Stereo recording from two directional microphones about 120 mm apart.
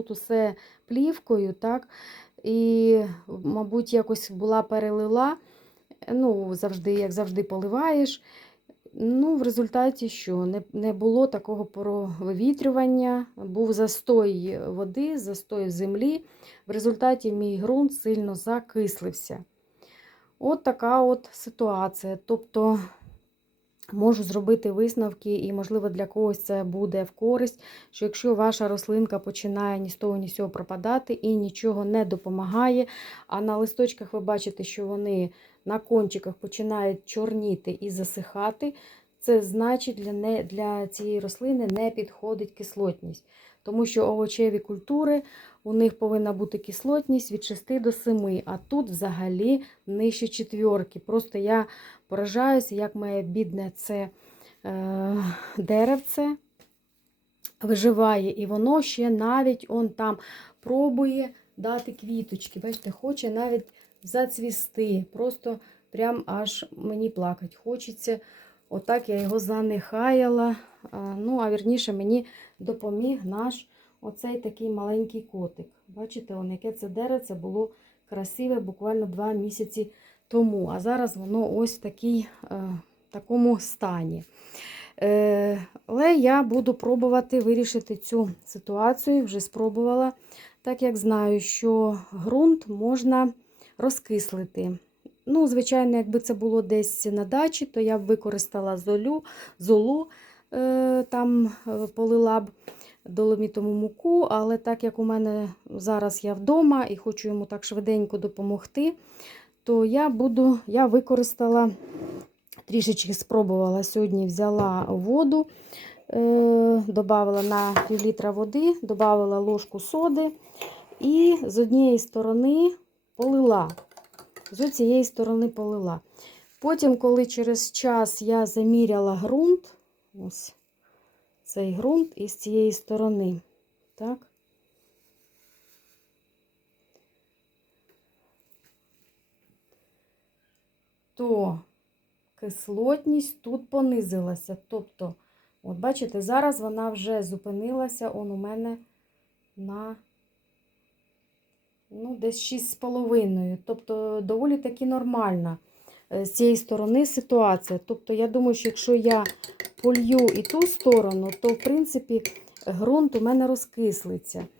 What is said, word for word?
усе плівкою, так, і, мабуть, якось була перелила, ну, завжди, як завжди, поливаєш. Ну, в результаті що? Не, не було такого провивітрювання, був застой води, застой землі. В результаті мій ґрунт сильно закислився. От така от ситуація. Тобто, можу зробити висновки, і, можливо, для когось це буде в користь, що якщо ваша рослинка починає ні з того, ні з цього пропадати і нічого не допомагає, а на листочках ви бачите, що вони на кончиках починають чорніти і засихати, це значить, для, не, для цієї рослини не підходить кислотність. Тому що овочеві культури, у них повинна бути кислотність від шести до семи, а тут взагалі нижче четвірки. Просто я поражаюся, як моє бідне це е, деревце виживає. І воно ще навіть он там пробує дати квіточки. Бачите, хоче навіть зацвісти. Просто прям аж мені плакати хочеться. Отак я його занехаяла. Ну, а вірніше мені допоміг наш оцей такий маленький котик. Бачите, он, яке це деревце було красиве буквально два місяці тому. А зараз воно ось в такій, е, такому стані. Е, але я буду пробувати вирішити цю ситуацію. Вже спробувала, так як знаю, що ґрунт можна розкислити. Ну, звичайно, якби це було десь на дачі, то я б використала золю, золу, е, там полила б доломітову муку, але так як у мене зараз я вдома і хочу йому так швиденько допомогти, то я буду, я використала, трішечки спробувала, сьогодні взяла воду, е, додавала на пів літра води, додавала ложку соди і з однієї сторони полила. З цієї сторони полила. Потім, коли через час я заміряла ґрунт, ось цей ґрунт із цієї сторони, так, то кислотність тут понизилася. Тобто, от бачите, зараз вона вже зупинилася, он у мене на ну, десь шість з половиною. Тобто, доволі таки нормальна з цієї сторони ситуація. Тобто, я думаю, що якщо я полью і ту сторону, то, в принципі, ґрунт у мене розкислиться.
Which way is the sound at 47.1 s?
Centre (ahead or behind).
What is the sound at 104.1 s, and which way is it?
Speech, 5° left (ahead or behind).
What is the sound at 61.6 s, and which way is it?
A woman's voice, 40° right (ahead or behind).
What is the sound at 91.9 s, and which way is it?
A woman's voice, 25° left (ahead or behind).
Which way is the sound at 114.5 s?
25° left (ahead or behind).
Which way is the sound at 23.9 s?
15° left (ahead or behind).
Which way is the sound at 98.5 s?
20° left (ahead or behind).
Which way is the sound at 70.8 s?
Centre (ahead or behind).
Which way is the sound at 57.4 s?
15° left (ahead or behind).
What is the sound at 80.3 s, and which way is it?
A woman's voice, 5° left (ahead or behind).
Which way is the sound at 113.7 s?
60° left (ahead or behind).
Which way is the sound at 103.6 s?
20° left (ahead or behind).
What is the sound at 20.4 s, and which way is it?
Speech, centre (ahead or behind).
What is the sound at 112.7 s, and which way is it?
A woman's voice, 30° left (ahead or behind).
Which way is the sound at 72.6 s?
25° left (ahead or behind).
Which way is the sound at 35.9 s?
15° left (ahead or behind).